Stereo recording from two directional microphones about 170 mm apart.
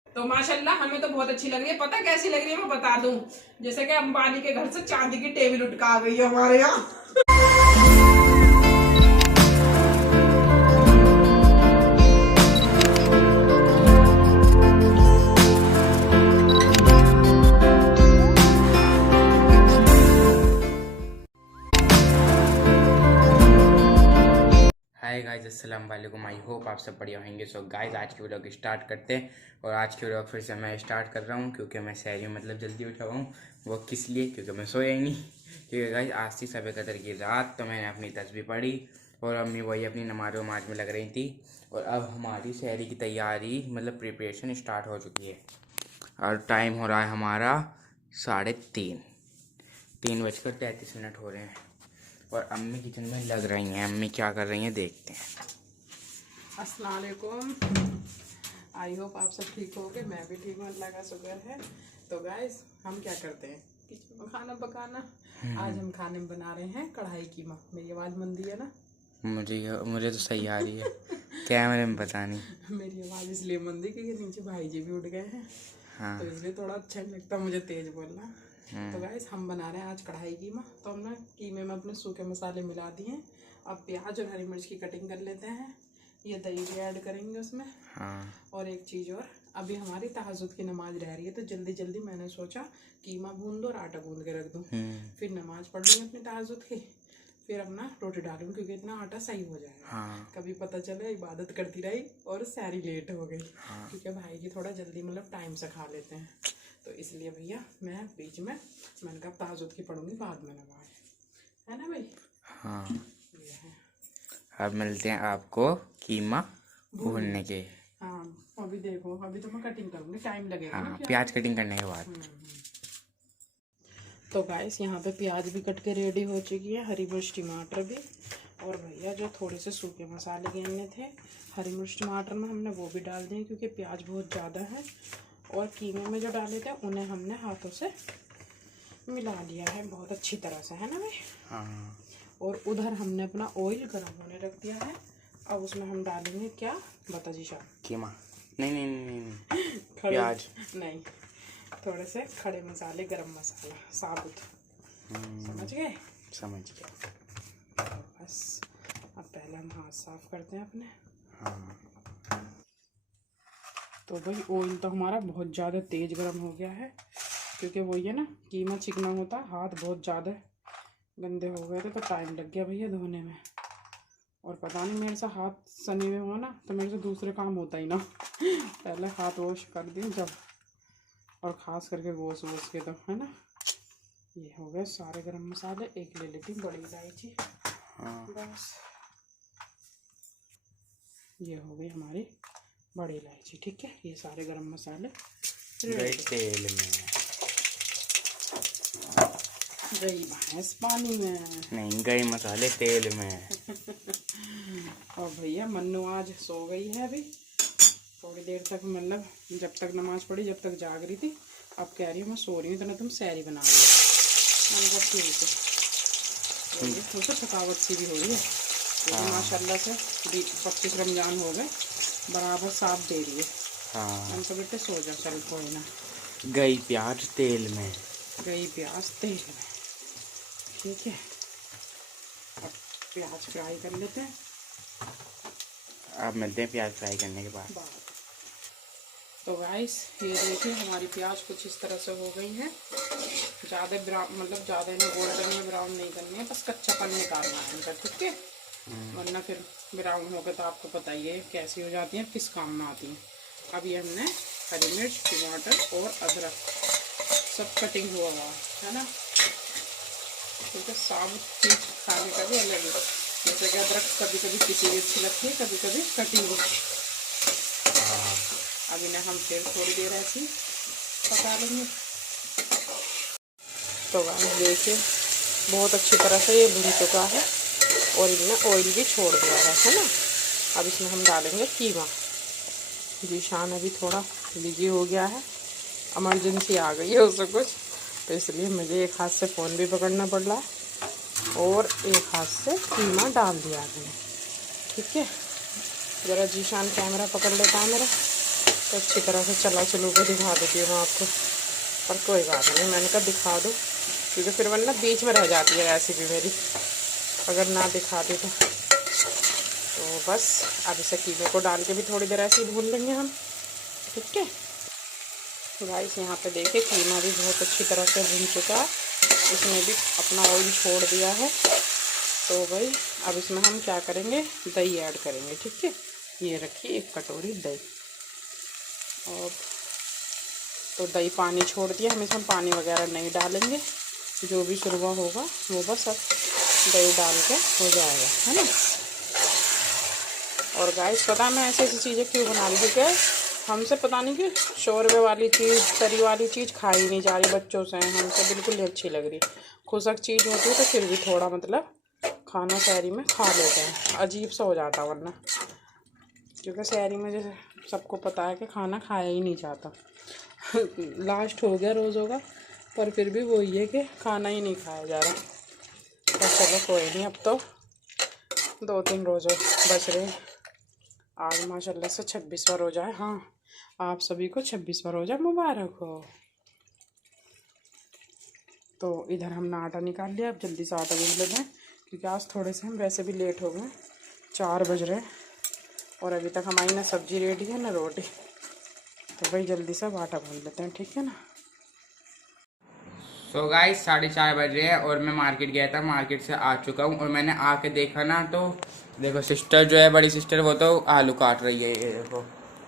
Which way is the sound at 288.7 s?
5° right (ahead or behind).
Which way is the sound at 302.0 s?
Centre (ahead or behind).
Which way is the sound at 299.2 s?
5° left (ahead or behind).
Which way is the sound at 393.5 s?
Centre (ahead or behind).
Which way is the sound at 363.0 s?
25° left (ahead or behind).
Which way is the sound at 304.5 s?
Centre (ahead or behind).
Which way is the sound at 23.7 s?
Centre (ahead or behind).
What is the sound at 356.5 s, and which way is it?
Speech, centre (ahead or behind).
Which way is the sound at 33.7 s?
10° left (ahead or behind).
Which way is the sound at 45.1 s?
10° left (ahead or behind).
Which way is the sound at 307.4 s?
Centre (ahead or behind).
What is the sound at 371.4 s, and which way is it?
Speech, centre (ahead or behind).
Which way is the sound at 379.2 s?
Centre (ahead or behind).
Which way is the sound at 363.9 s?
Centre (ahead or behind).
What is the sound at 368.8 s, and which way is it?
Speech, centre (ahead or behind).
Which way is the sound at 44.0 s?
20° left (ahead or behind).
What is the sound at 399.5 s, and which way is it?
Speech, 35° right (ahead or behind).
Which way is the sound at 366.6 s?
10° right (ahead or behind).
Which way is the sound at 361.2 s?
15° left (ahead or behind).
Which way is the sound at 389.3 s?
Centre (ahead or behind).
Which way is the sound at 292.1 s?
25° right (ahead or behind).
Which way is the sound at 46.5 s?
Centre (ahead or behind).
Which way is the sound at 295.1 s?
Centre (ahead or behind).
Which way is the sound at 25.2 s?
Centre (ahead or behind).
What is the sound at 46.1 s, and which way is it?
Speech, 15° right (ahead or behind).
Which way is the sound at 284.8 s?
5° right (ahead or behind).